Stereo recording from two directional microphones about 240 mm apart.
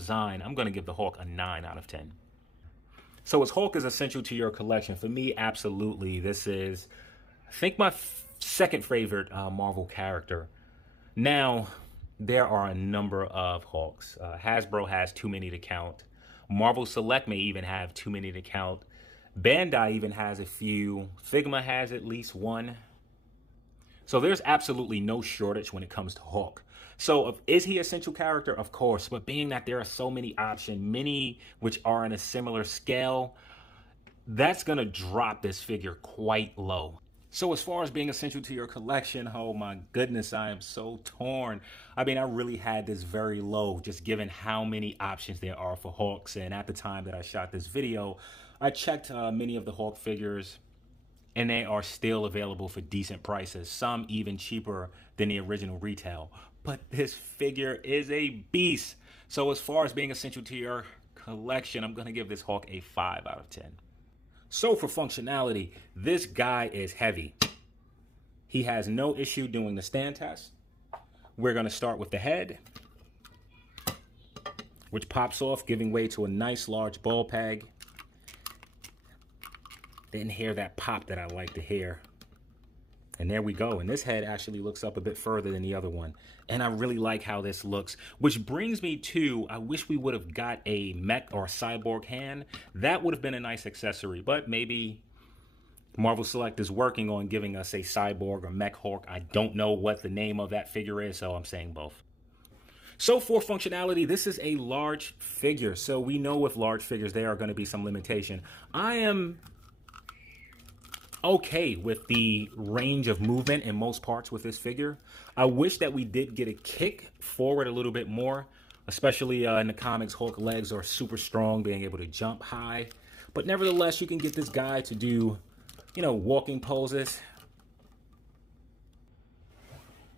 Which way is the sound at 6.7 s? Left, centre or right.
Centre.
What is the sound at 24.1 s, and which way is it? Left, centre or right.
Speech, centre.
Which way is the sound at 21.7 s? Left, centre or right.
Centre.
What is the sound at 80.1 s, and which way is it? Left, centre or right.
Speech, centre.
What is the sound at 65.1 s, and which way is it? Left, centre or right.
Speech, centre.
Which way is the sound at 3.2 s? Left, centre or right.
Centre.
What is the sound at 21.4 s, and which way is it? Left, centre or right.
Speech, centre.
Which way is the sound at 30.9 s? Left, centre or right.
Centre.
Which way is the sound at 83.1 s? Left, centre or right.
Centre.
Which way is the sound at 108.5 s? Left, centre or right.
Centre.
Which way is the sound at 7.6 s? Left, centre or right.
Centre.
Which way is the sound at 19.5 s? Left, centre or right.
Centre.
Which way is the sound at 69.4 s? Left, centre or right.
Right.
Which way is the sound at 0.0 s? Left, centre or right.
Centre.